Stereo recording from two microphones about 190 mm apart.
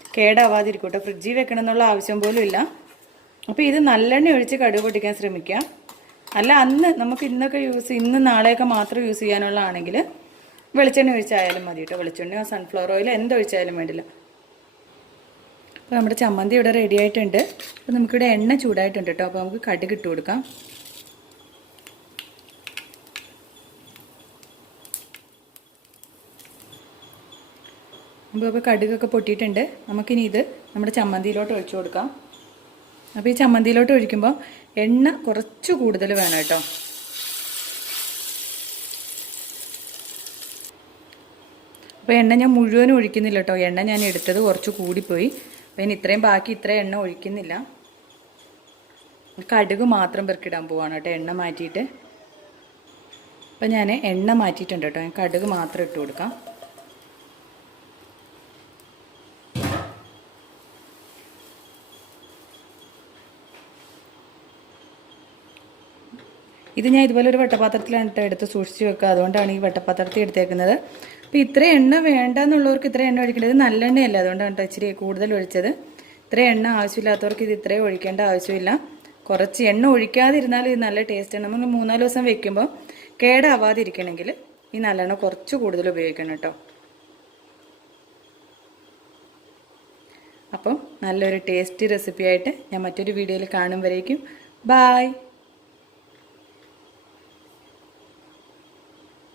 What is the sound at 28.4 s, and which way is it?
A woman's voice, 50° right (ahead or behind).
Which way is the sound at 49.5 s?
45° right (ahead or behind).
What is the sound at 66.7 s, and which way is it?
A woman's voice, 45° right (ahead or behind).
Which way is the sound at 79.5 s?
50° right (ahead or behind).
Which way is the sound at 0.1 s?
40° right (ahead or behind).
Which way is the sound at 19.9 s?
55° right (ahead or behind).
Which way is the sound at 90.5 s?
55° right (ahead or behind).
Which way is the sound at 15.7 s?
50° right (ahead or behind).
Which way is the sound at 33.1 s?
55° right (ahead or behind).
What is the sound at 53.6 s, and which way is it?
Speech, 45° right (ahead or behind).